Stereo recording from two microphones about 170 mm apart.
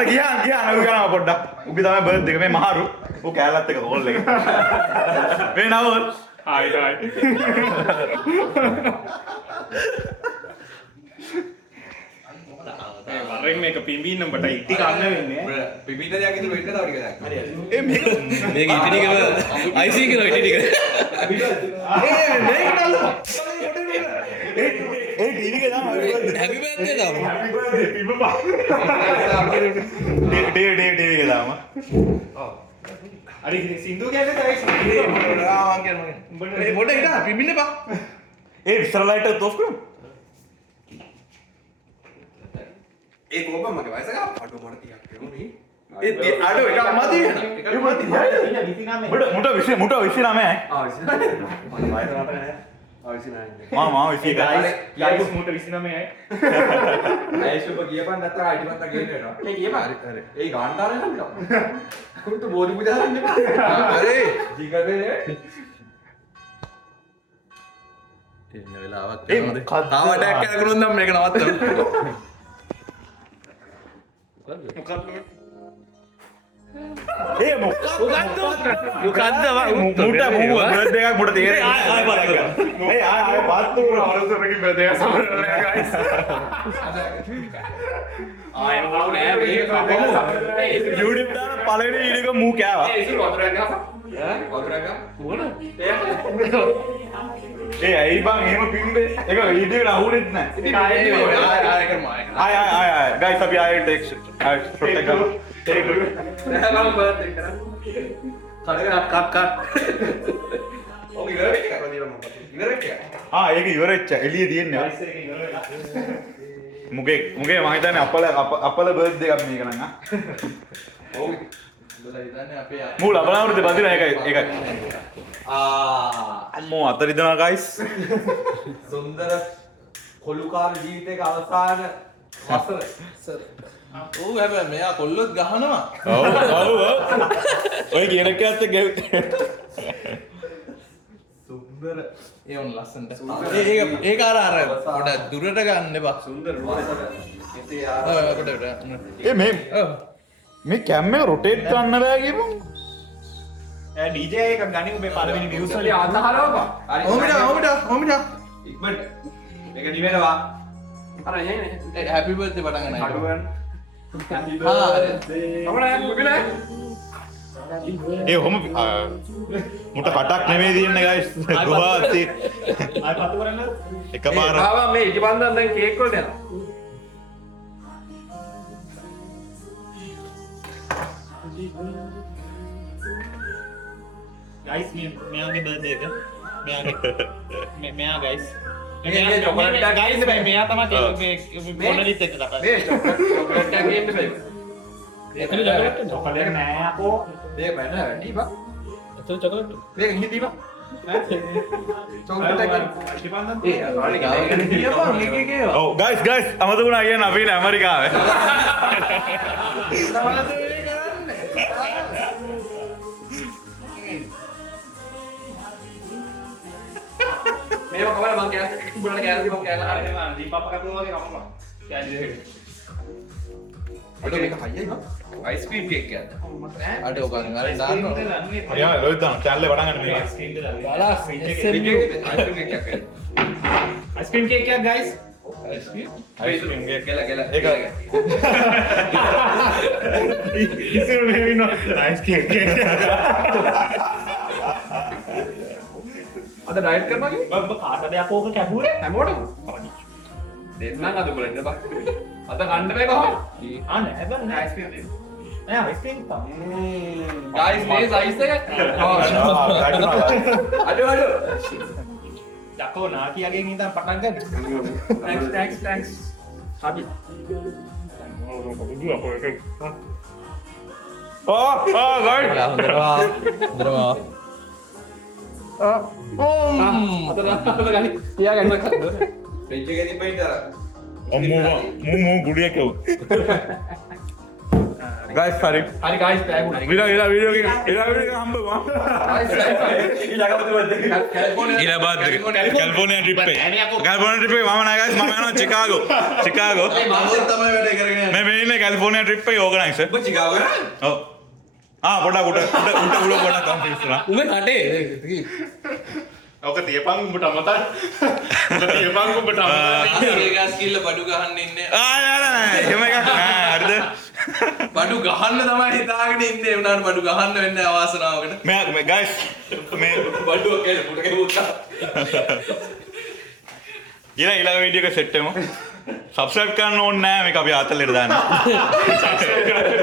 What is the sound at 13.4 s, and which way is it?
A man's voice, 30° left (ahead or behind).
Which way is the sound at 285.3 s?
15° left (ahead or behind).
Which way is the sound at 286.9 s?
10° left (ahead or behind).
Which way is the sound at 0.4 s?
10° right (ahead or behind).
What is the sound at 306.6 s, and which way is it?
A man's voice, 20° left (ahead or behind).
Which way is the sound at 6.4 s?
40° left (ahead or behind).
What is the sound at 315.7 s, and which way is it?
A man's voice, 20° right (ahead or behind).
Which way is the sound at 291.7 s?
Centre (ahead or behind).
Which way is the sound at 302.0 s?
10° right (ahead or behind).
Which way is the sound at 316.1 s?
Centre (ahead or behind).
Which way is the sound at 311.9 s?
10° left (ahead or behind).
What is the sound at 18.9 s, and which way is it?
A man's voice, 90° left.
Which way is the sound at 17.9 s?
55° left (ahead or behind).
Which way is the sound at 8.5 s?
50° left (ahead or behind).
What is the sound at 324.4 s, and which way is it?
A man's voice, 15° left (ahead or behind).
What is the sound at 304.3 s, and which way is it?
A man's voice, 90° left.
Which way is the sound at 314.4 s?
20° left (ahead or behind).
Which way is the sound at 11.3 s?
45° left (ahead or behind).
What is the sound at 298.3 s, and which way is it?
A man's voice, centre (ahead or behind).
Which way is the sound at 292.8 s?
45° left (ahead or behind).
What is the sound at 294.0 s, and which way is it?
A man's voice, 20° left (ahead or behind).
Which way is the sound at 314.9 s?
5° right (ahead or behind).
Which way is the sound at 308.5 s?
Centre (ahead or behind).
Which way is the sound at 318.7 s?
50° left (ahead or behind).